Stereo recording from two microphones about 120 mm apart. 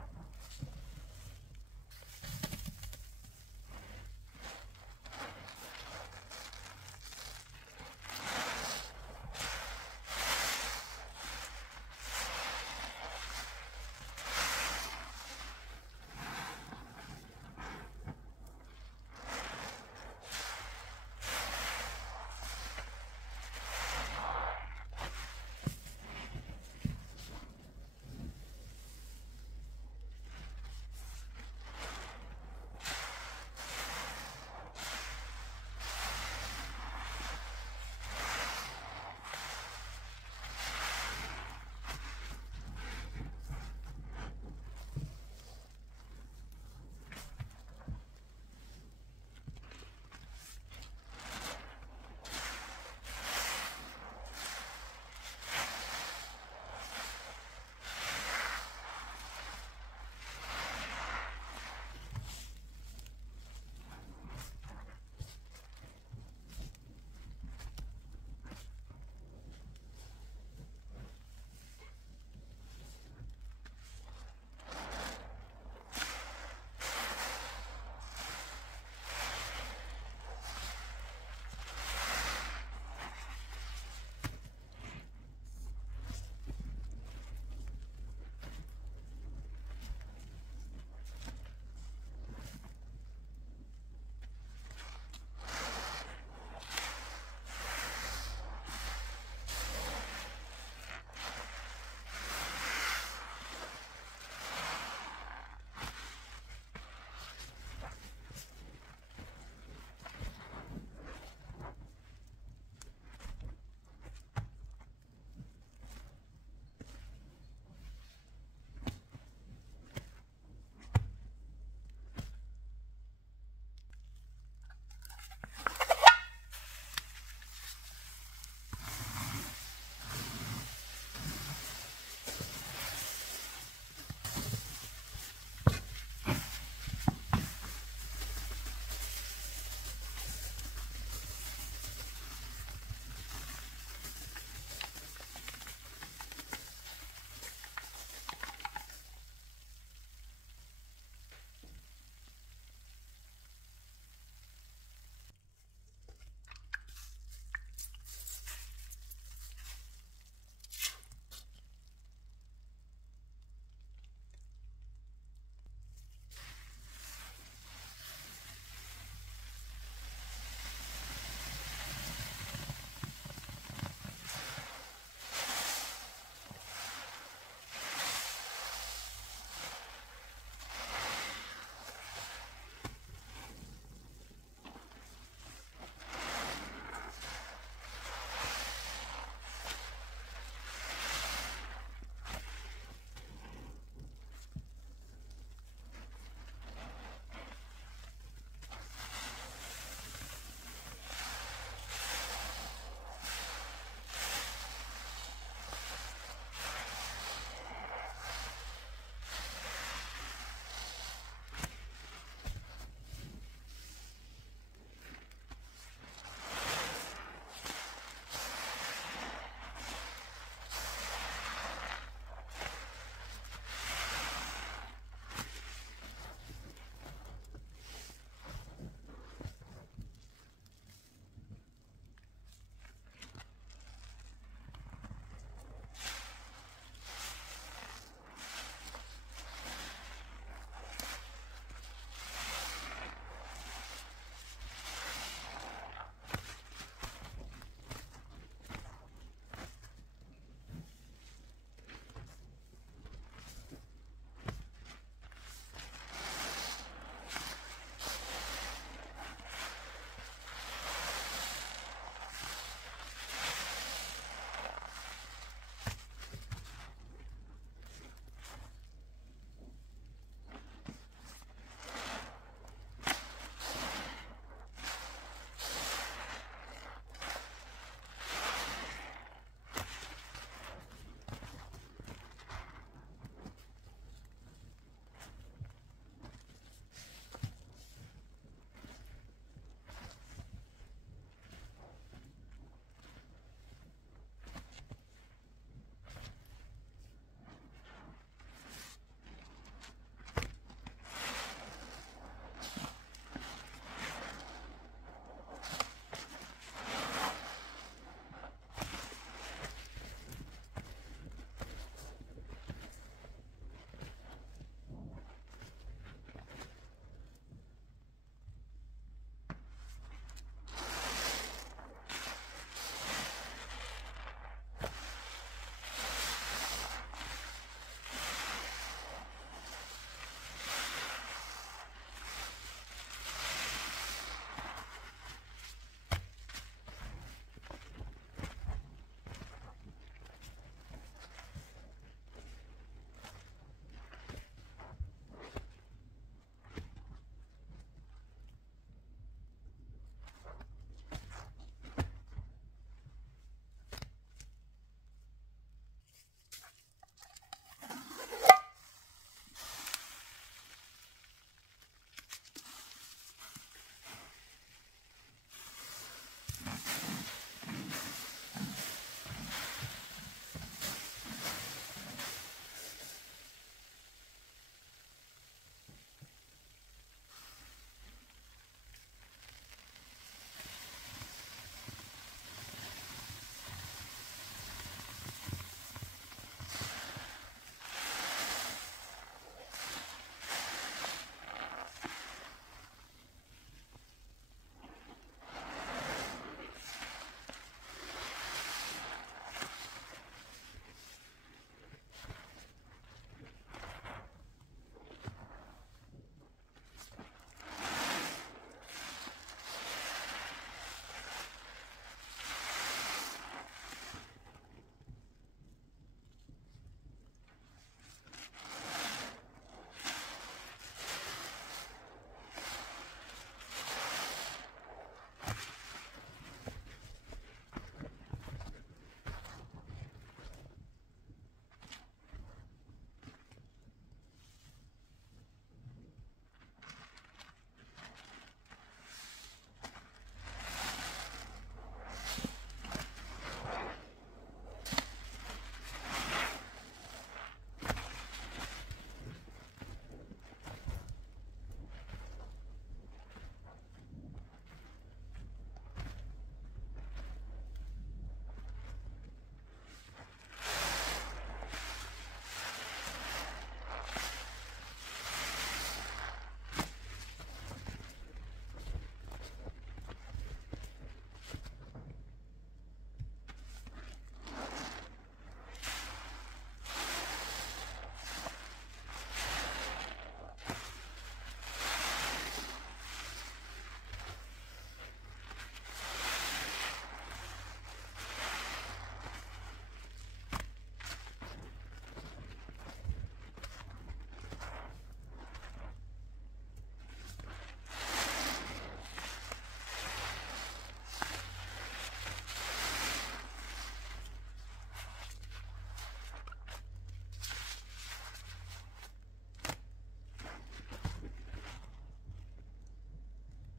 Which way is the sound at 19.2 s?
15° right (ahead or behind).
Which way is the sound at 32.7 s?
5° right (ahead or behind).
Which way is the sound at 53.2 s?
15° right (ahead or behind).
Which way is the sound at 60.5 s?
5° right (ahead or behind).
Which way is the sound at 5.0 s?
35° right (ahead or behind).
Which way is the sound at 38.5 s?
30° right (ahead or behind).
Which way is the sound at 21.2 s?
10° right (ahead or behind).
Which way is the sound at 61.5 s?
15° right (ahead or behind).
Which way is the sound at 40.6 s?
5° right (ahead or behind).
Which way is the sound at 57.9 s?
5° right (ahead or behind).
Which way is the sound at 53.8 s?
30° right (ahead or behind).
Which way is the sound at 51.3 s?
5° right (ahead or behind).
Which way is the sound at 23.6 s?
10° right (ahead or behind).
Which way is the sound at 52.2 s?
5° right (ahead or behind).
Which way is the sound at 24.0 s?
35° right (ahead or behind).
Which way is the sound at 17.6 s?
5° right (ahead or behind).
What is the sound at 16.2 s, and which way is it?
Boat, 10° right (ahead or behind).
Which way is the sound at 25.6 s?
75° right (ahead or behind).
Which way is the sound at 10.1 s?
10° right (ahead or behind).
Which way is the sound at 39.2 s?
10° right (ahead or behind).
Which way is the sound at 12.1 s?
5° right (ahead or behind).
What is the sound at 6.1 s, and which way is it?
Crushing, 25° right (ahead or behind).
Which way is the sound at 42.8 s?
10° right (ahead or behind).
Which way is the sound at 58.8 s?
15° right (ahead or behind).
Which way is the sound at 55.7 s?
25° right (ahead or behind).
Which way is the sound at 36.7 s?
15° right (ahead or behind).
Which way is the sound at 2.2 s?
50° right (ahead or behind).